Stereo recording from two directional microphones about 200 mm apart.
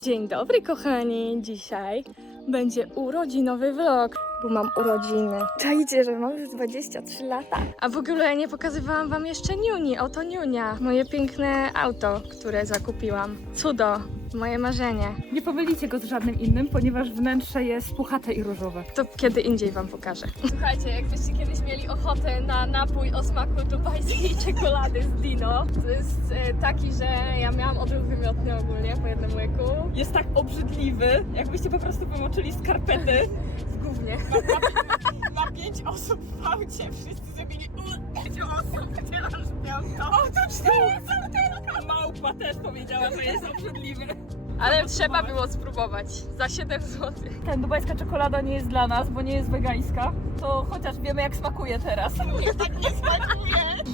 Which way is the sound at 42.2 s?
35° left (ahead or behind).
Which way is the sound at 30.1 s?
35° left (ahead or behind).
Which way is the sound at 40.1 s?
50° right (ahead or behind).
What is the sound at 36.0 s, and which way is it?
Speech, 35° right (ahead or behind).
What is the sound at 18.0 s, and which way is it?
Speech, centre (ahead or behind).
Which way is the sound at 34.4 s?
10° left (ahead or behind).